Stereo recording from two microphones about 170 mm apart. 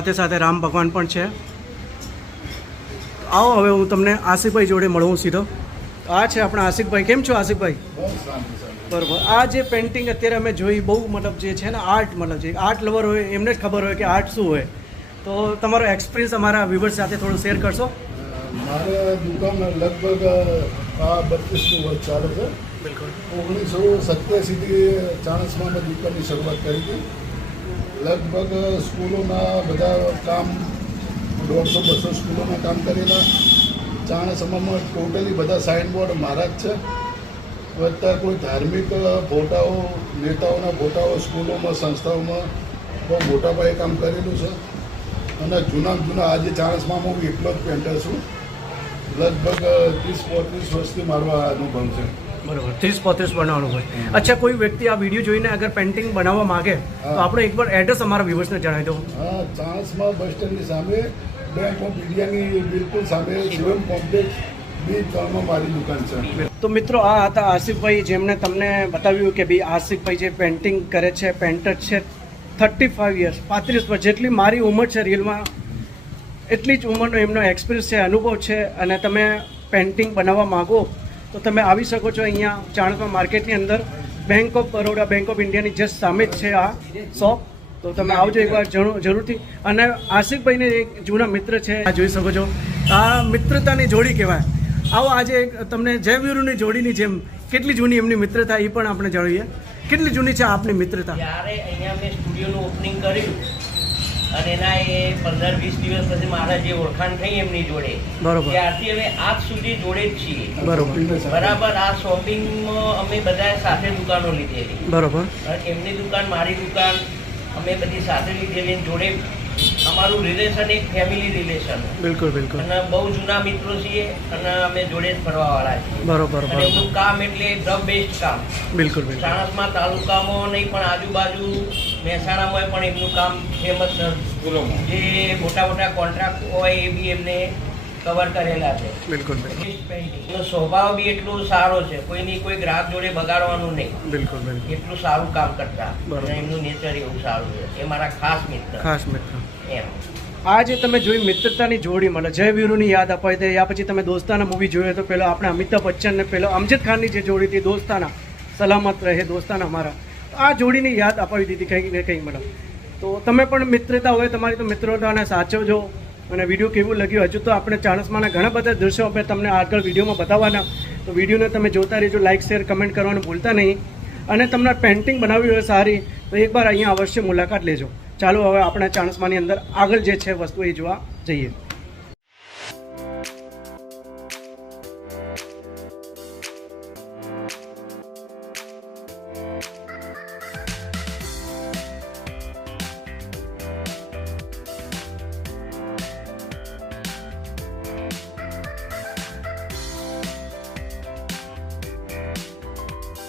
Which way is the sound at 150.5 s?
Centre (ahead or behind).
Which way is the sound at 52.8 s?
10° right (ahead or behind).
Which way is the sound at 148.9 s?
10° right (ahead or behind).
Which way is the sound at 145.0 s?
Centre (ahead or behind).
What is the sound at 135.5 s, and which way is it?
A man's voice, 5° right (ahead or behind).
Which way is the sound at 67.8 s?
5° right (ahead or behind).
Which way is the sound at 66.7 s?
Centre (ahead or behind).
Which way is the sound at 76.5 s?
5° right (ahead or behind).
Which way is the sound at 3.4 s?
Centre (ahead or behind).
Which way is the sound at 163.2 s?
5° right (ahead or behind).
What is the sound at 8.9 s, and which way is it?
A man's voice, 5° right (ahead or behind).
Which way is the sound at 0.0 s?
15° right (ahead or behind).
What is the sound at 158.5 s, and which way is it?
A man's voice, 5° right (ahead or behind).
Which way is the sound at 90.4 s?
5° right (ahead or behind).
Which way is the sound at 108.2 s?
5° right (ahead or behind).